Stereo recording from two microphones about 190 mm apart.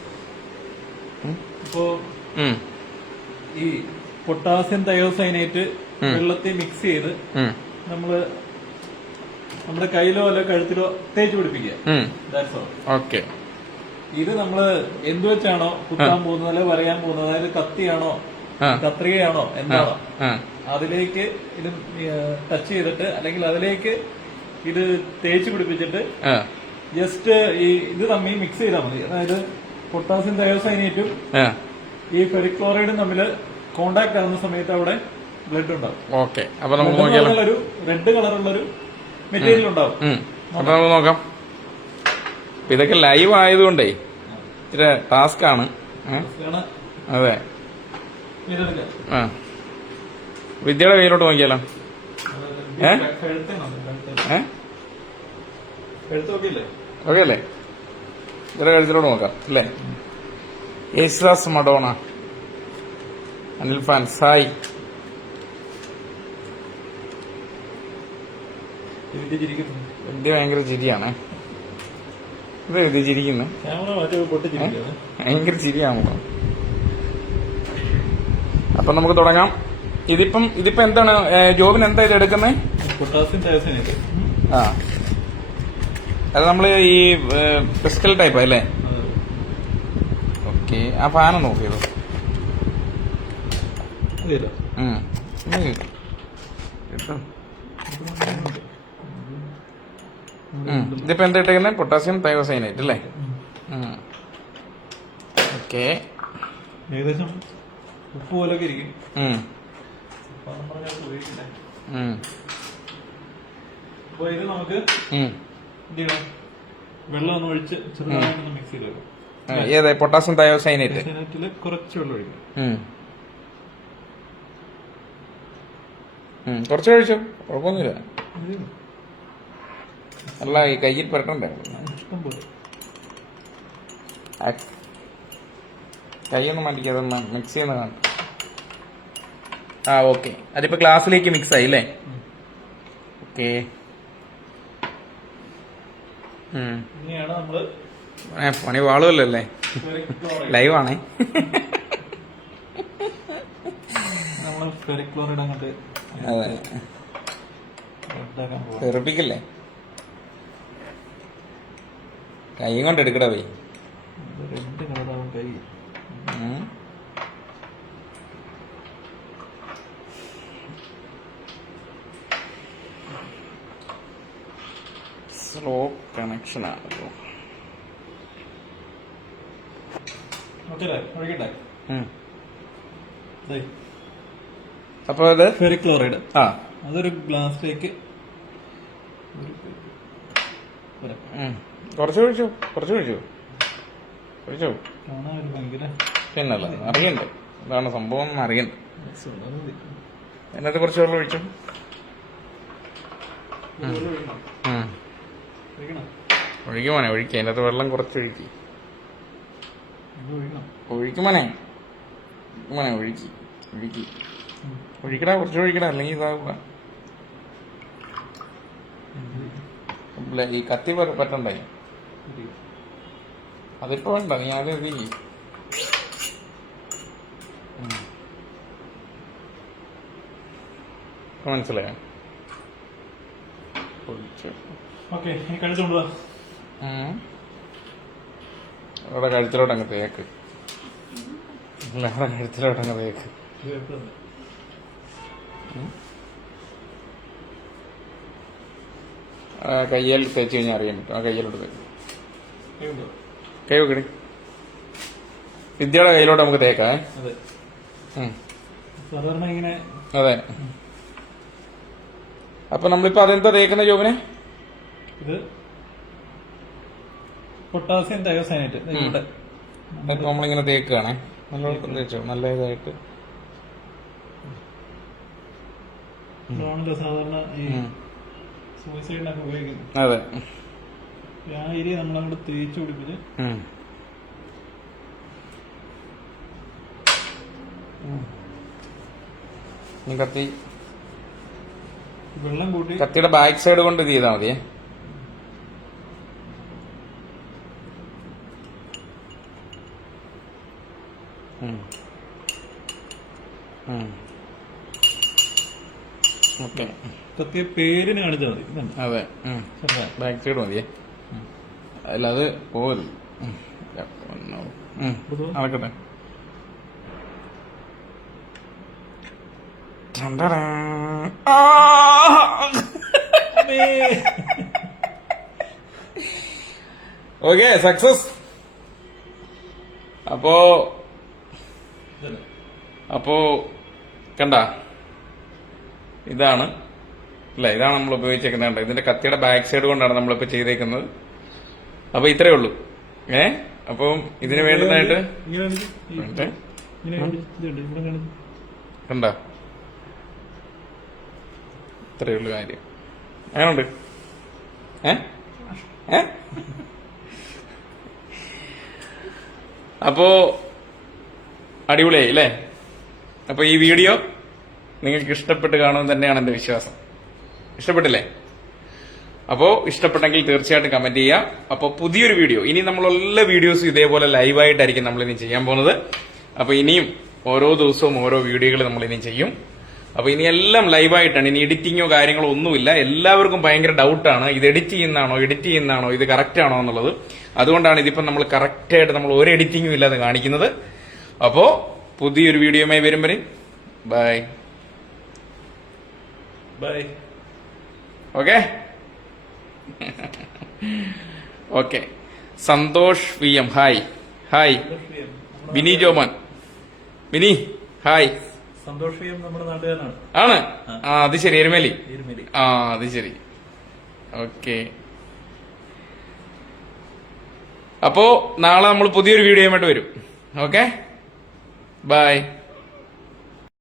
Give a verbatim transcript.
ഇപ്പോ ഈ potassium thiocyanate വെള്ളത്തിൽ മിക്സ് ചെയ്ത് നമ്മള് നമ്മുടെ കയ്യിലോ അല്ല കഴുത്തിലോ തേച്ച് പിടിപ്പിക്കുക. ഓക്കെ. ഇത് നമ്മള് എന്ത് വെച്ചാണോ കുത്താൻ പോകുന്നത് അല്ലെ വരയാൻ പോകുന്നത്, അതായത് കത്തിയാണോ കത്രികയാണോ എന്താണോ അതിലേക്ക് ഇത് ടച്ച് ചെയ്തിട്ട് അല്ലെങ്കിൽ അതിലേക്ക് ഇത് തേച്ച് പിടിപ്പിച്ചിട്ട് ജസ്റ്റ് ഈ ഇത് തമ്മിൽ മിക്സ് ചെയ്താൽ മതി. അതായത് പൊട്ടാസ്യം തയോസൈനേറ്റും ഈ ഫെറിക് ക്ലോറൈഡും തമ്മിൽ കോണ്ടാക്ട് ആകുന്ന സമയത്ത് അവിടെ ബ്ലഡ് ഉണ്ടാവും. ഓക്കെ. അപ്പൊ ഒരു റെഡ് കളറുള്ളൊരു മെറ്റീരിയൽ ഉണ്ടാവും. അപ്പൊ നമുക്ക് നോക്കാം. ഇതൊക്കെ ലൈവ് ആയതുകൊണ്ടേ ഇച്ചിരി ടാസ്ക് ആണ്. അതെ. വിദ്യയുടെ കയ്യിലോട്ട് നോക്കിയാലോ? ഏ ഓക്കെ അല്ലേ? ഇതിന്റെ കഴുത്തിലോട്ട് നോക്കാം അല്ലേ? യേശുദാസ്, മഡോണ, അനിൽ ഫാൻ, സായി. വിദ്യ ഭയങ്കര ചിരിയാണ്. ഇത് വിദ്യ ചിരിക്കുന്നു, ഭയങ്കര ചിരിയാണോ? അപ്പൊ നമുക്ക് തുടങ്ങാം. ഇതിപ്പം ഇതിപ്പോ എന്താണ് ജോബിന് എന്താ ഇത് എടുക്കുന്നത്? Potassium thiocyanate. ആ, അത് നമ്മള് ഈ പിസ്റ്റൽ ടൈപ്പ് അല്ലേ? ഓക്കെ. ആ ഫാന നോക്കിയത് ഇതിപ്പോ എന്താ ഇട്ടേക്കുന്നത്? പൊട്ടാസ്യം തയോസൈനേറ്റ് അല്ലേ? ഓക്കെ. ഏകദേശം ഉപ്പ് പോലൊക്കെ ഇരിക്കും. അപ്പൊ ഇത് നമുക്ക് വെള്ളം ഒന്ന് ഒഴിച്ച് ചെറുതായിട്ടൊന്ന് മിക്സ് ചെയ്ത് വെക്കാം. ഏത് പൊട്ടാസ്യം തയോസൈനേറ്റ്? സൈനേറ്റില് കുറച്ച് വെള്ളം ഒഴിക്കും. കുറച്ച് കഴിച്ചോ, കുഴപ്പമൊന്നുമില്ല. അല്ല, ഈ കയ്യിൽ പുരട്ടണ്ടേ? കൈയൊന്നും മാറ്റിക്കാതെ മിക്സ് ചെയ്യുന്നതാണ്. ആ ഓക്കെ. അതിപ്പോ ഗ്ലാസ്സിലേക്ക് മിക്സ് ആയി അല്ലേ? ഓക്കെ. പണി വാളുമല്ലോ അല്ലേ? ലൈവ് ആണേ. തെറിപ്പിക്കല്ലേ? കൈ കൊണ്ട് എടുക്കടാ പോയി. സ്ലോ കണക്ഷൻ ആണല്ലോ. അപ്പൊ അത് ഫെറിക് ക്ലോറൈഡ്. ആ, അതൊരു ഗ്ലാസ്സിലേക്ക് കുറച്ച് ഒഴിച്ചു കുറച്ച് ഒഴിച്ചു ഒഴിച്ചോ. പിന്നല്ല, അറിയണ്ടേ ഇതാണ് സംഭവം, അറിയണ്ടേ? അതിനകത്ത് കുറച്ച് വെള്ളം ഒഴിച്ചു. ഒഴിക്കുമോനെ, ഒഴിക്കുക. അതിനകത്ത് വെള്ളം കുറച്ച് ഒഴുക്കി ഒഴിക്കുമോനെ. മോനെ ഒഴുക്കി ഒഴുക്കി ഒഴിക്കടാ, കുറച്ച് ഒഴിക്കടാ, അല്ലെങ്കിൽ ഇതാവുക. ഈ കത്തി പറ്റണ്ടായി. അതിപ്പോ വേണ്ട, നീ ആദ്യം ഇത് ചെയ്യും. മനസ്സിലായോ? അവിടെ കഴുത്തിലോട്ടങ്ങ് തേക്ക്, അവിടെ കഴുത്തിലോട്ടങ്ങ് തേക്ക്. കയ്യിൽ തേച്ച് കഴിഞ്ഞാൽ അറിയാൻ പറ്റും. ആ കയ്യിലോട്ട് തേക്ക്, കൈ വെക്കടി. വിദ്യയുടെ കയ്യിലോട്ട് നമുക്ക് തേക്കാം. അതെ. അപ്പൊ നമ്മളിപ്പോ അതെന്താ തേക്കുന്ന ജോബിനെ? ഇത് പൊട്ടാസ്യം തയോസൈനേറ്റ് നമ്മളിങ്ങനെ തേക്കുകയാണേ. നല്ല തേച്ചോ, നല്ല ഇതായിട്ട്. സാധാരണ ഈ സൂയിസൈഡിനൊക്കെ ഉപയോഗിക്കുന്നു. അതെ. ആ ഏരിയ നമ്മളങ്ങോട്ട് തേച്ചു പിടിപ്പിച്ച് കത്തി വെള്ളം കൂട്ടി കത്തിയുടെ ബാക്ക് സൈഡ് കൊണ്ട് ഇത് ചെയ്താൽ മതിയേ. ഓക്കെ. കത്തിയ പേരിന് കാണിച്ചാൽ മതി. അതെ, ബാക്ക് സൈഡ് മതിയേ. അല്ലാതെ പോരും. നടക്കട്ടെ. Okay, success. അപ്പോ അപ്പോ കണ്ട, ഇതാണ് അല്ലെ, ഇതാണ് നമ്മൾ ഉപയോഗിച്ചേക്കുന്നത്. ഇതിന്റെ കത്തിയുടെ ബാക്ക് സൈഡ് കൊണ്ടാണ് നമ്മളിപ്പോ ചെയ്തേക്കുന്നത്. അപ്പൊ ഇത്രേ ഉള്ളൂ. ഏ അപ്പം ഇതിന് വേണ്ടതായിട്ട് കണ്ട, ഇത്രയേ ഉള്ളൂ കാര്യം. അങ്ങനുണ്ട്. ഏ ഏ അപ്പോ അടിപൊളിയായി അല്ലേ? അപ്പൊ ഈ വീഡിയോ നിങ്ങൾക്ക് ഇഷ്ടപ്പെട്ട് കാണുമെന്ന് തന്നെയാണ് എന്റെ വിശ്വാസം. ഇഷ്ടപ്പെട്ടില്ലേ? അപ്പോ ഇഷ്ടപ്പെട്ടെങ്കിൽ തീർച്ചയായിട്ടും കമന്റ് ചെയ്യുക. അപ്പൊ പുതിയൊരു വീഡിയോ, ഇനി നമ്മളെല്ലാ വീഡിയോസും ഇതേപോലെ ലൈവായിട്ടായിരിക്കും നമ്മളിനി ചെയ്യാൻ പോകുന്നത്. അപ്പൊ ഇനിയും ഓരോ ദിവസവും ഓരോ വീഡിയോകൾ നമ്മളിനി ചെയ്യും. അപ്പൊ ഇനി എല്ലാം ലൈവായിട്ടാണ്. ഇനി എഡിറ്റിങ്ങോ കാര്യങ്ങളോ ഒന്നുമില്ല. എല്ലാവർക്കും ഭയങ്കര ഡൗട്ടാണ്, ഇത് എഡിറ്റ് ചെയ്യുന്നതാണോ എഡിറ്റ് ചെയ്യുന്നതാണോ ഇത് കറക്റ്റ് ആണോ എന്നുള്ളത്. അതുകൊണ്ടാണ് ഇതിപ്പം നമ്മൾ കറക്റ്റായിട്ട് നമ്മൾ ഒരു എഡിറ്റിങ്ങും ഇല്ലാതെ കാണിക്കുന്നത്. അപ്പോ പുതിയൊരു വീഡിയോയുമായി വരും വരെ bye bye. Okay okay. Santhosh V M hi hi. Bini Joman Bini hi. Santhosh V M നമ്മുടെ നാട്ടുകാരനാണ്. ആണ്. ആ അത് ശരി, എരുമേലി. ആ അത് ശരി. ഓക്കെ. അപ്പോ നാളെ നമ്മൾ പുതിയൊരു വീഡിയോയുമായിട്ട് വരും. Okay bye.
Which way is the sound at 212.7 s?
20° left (ahead or behind).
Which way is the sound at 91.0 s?
Centre (ahead or behind).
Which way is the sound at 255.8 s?
15° left (ahead or behind).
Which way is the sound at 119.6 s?
45° left (ahead or behind).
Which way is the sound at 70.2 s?
15° left (ahead or behind).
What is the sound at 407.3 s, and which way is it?
A man's voice, centre (ahead or behind).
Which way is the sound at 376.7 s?
Centre (ahead or behind).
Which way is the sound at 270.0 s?
25° left (ahead or behind).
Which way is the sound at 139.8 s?
10° left (ahead or behind).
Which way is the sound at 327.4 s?
20° left (ahead or behind).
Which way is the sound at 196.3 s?
15° left (ahead or behind).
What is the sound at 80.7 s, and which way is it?
A man's voice, 20° left (ahead or behind).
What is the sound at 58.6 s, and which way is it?
A man's voice, 20° left (ahead or behind).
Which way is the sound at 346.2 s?
10° left (ahead or behind).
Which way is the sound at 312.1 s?
15° left (ahead or behind).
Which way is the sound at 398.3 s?
Centre (ahead or behind).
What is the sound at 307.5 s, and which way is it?
Speech, 55° left (ahead or behind).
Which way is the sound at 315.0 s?
15° left (ahead or behind).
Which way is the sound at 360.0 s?
5° right (ahead or behind).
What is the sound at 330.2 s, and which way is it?
A man's voice, 15° left (ahead or behind).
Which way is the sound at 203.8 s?
Centre (ahead or behind).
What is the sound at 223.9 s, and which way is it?
A man's voice, 20° left (ahead or behind).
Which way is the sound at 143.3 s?
10° left (ahead or behind).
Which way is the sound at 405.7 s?
Centre (ahead or behind).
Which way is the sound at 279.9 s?
15° left (ahead or behind).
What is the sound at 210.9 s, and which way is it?
Speech, 20° left (ahead or behind).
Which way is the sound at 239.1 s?
25° left (ahead or behind).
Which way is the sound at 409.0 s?
15° left (ahead or behind).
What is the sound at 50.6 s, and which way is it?
A man's voice, 10° left (ahead or behind).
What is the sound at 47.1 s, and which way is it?
A man's voice, 15° left (ahead or behind).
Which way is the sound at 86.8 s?
40° left (ahead or behind).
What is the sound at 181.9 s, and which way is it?
A man's voice, 15° left (ahead or behind).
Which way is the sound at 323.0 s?
10° left (ahead or behind).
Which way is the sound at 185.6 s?
55° left (ahead or behind).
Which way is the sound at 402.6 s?
Centre (ahead or behind).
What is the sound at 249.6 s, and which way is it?
A man's voice, 20° left (ahead or behind).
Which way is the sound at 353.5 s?
10° left (ahead or behind).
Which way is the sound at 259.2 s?
50° left (ahead or behind).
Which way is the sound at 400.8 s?
10° left (ahead or behind).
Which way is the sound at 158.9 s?
20° left (ahead or behind).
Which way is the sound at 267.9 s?
45° left (ahead or behind).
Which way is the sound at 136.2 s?
15° left (ahead or behind).